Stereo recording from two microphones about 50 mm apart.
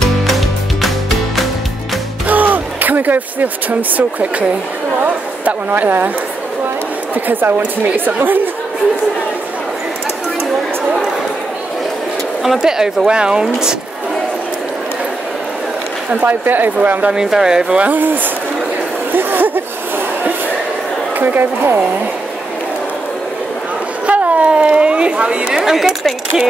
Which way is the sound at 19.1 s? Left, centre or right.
Right.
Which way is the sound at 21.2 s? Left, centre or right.
Right.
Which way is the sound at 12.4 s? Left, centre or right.
Centre.